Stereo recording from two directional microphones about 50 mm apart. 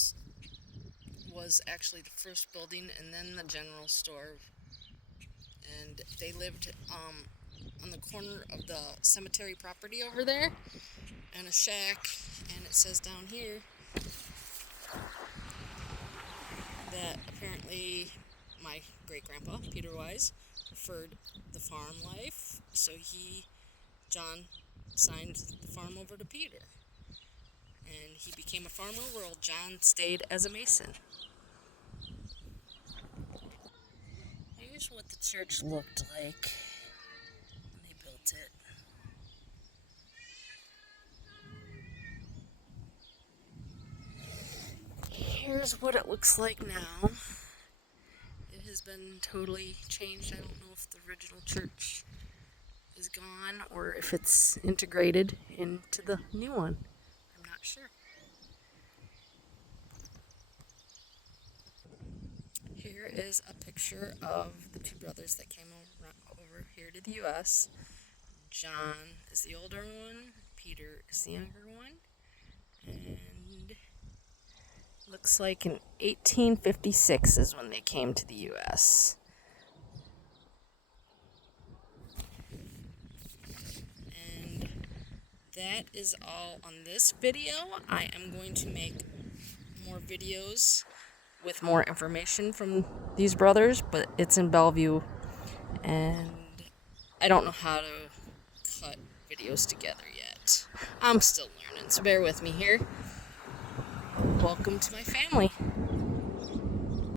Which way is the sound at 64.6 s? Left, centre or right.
Left.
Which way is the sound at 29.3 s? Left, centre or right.
Left.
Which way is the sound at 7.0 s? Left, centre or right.
Left.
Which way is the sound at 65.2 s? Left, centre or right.
Left.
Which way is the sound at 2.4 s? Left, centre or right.
Left.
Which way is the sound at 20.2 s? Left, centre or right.
Left.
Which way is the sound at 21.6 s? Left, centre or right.
Left.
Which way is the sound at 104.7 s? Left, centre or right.
Centre.